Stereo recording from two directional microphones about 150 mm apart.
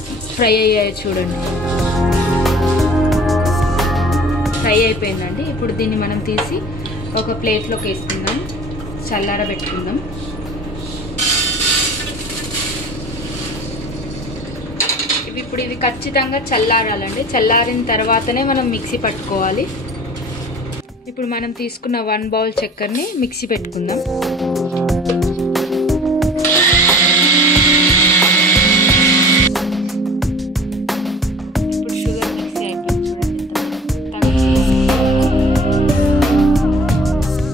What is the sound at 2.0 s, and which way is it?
Music, centre (ahead or behind).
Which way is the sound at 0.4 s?
90° left.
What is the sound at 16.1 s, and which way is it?
A woman's voice, 75° left (ahead or behind).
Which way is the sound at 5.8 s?
80° left.